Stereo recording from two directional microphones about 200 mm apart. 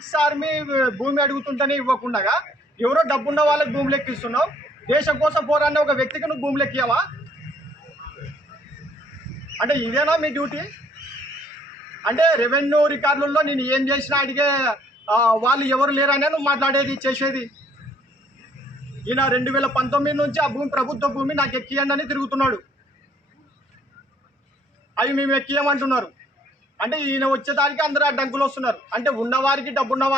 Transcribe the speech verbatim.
Army భూమి అడుగుతుంటేనే ఇవ్వకుండా ఎవరో డబ్బున్న వాళ్ళకి భూమి లెక్కిస్తున్నావు. దేశం కోసం పోరాడిన ఒక వ్యక్తికి నువ్వు భూమి లెక్కియావా? అంటే ఇదేనా మీ డ్యూటీ? అంటే రెవెన్యూ రికార్డుల్లో నేను ఏం చేసినా అడిగే వాళ్ళు ఎవరు లేరనే నువ్వు మాట్లాడేది చేసేది. ఈయన రెండు వేల పంతొమ్మిది నుంచి ఆ భూమి ప్రభుత్వ భూమి నాకు ఎక్కియండి అని తిరుగుతున్నాడు. అవి మేము ఎక్కియమంటున్నారు. అంటే ఈయన వచ్చేదానికి అందరూ అడ్డంకులు వస్తున్నారు. అంటే ఉన్నవారికి డబ్బున్నవారికి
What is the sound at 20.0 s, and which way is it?
Speech, 20° right (ahead or behind).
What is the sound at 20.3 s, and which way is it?
A man's voice, 5° left (ahead or behind).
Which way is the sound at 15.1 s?
5° left (ahead or behind).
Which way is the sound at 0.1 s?
5° left (ahead or behind).